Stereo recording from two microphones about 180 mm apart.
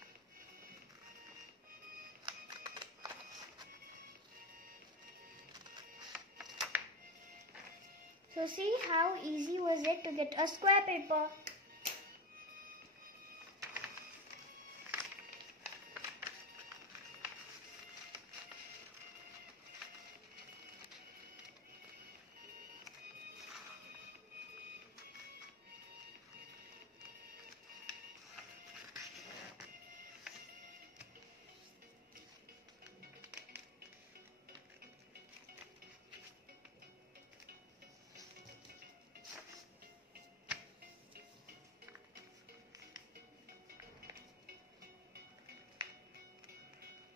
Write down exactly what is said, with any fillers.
So see how easy was it to get a square paper.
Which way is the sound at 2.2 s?
25° right (ahead or behind).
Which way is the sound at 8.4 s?
25° right (ahead or behind).